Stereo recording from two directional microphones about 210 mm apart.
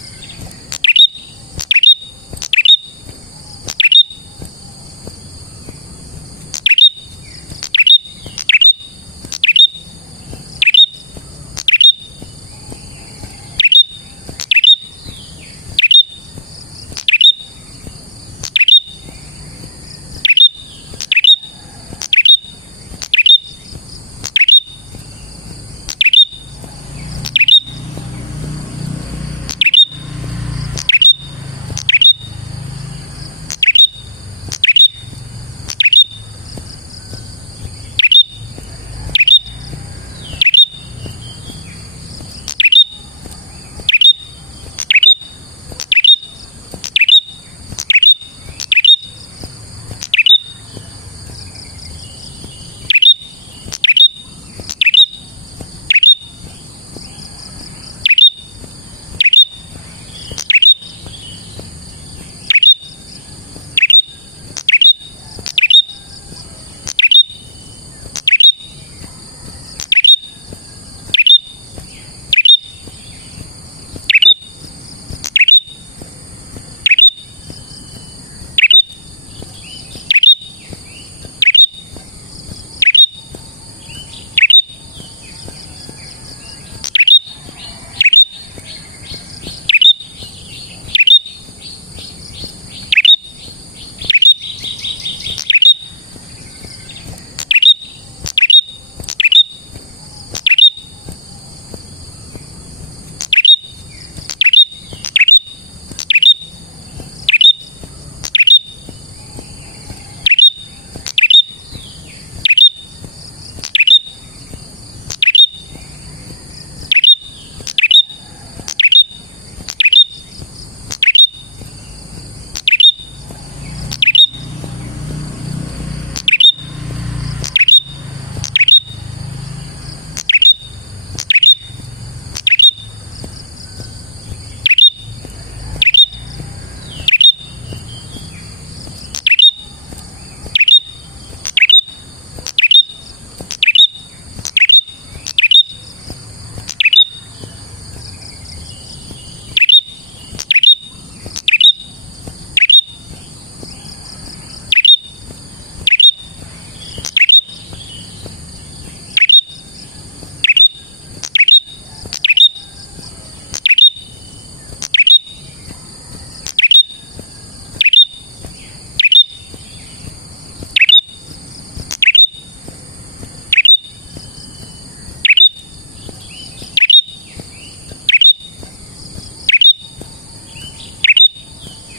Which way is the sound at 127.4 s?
15° left (ahead or behind).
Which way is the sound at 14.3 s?
25° left (ahead or behind).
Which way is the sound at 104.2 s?
20° left (ahead or behind).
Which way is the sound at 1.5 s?
20° left (ahead or behind).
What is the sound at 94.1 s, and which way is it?
Chirp, 20° left (ahead or behind).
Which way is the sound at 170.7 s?
5° left (ahead or behind).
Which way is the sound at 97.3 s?
25° left (ahead or behind).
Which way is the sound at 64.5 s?
15° left (ahead or behind).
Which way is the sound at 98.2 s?
20° left (ahead or behind).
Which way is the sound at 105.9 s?
20° left (ahead or behind).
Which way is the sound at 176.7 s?
20° left (ahead or behind).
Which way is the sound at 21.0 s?
25° left (ahead or behind).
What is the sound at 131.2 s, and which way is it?
Chirp, 15° left (ahead or behind).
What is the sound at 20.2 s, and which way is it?
Bird vocalization, 20° left (ahead or behind).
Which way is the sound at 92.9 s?
Centre (ahead or behind).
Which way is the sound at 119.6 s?
20° left (ahead or behind).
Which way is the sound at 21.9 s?
20° left (ahead or behind).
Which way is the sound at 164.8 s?
15° left (ahead or behind).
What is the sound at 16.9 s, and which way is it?
Chirp, 25° left (ahead or behind).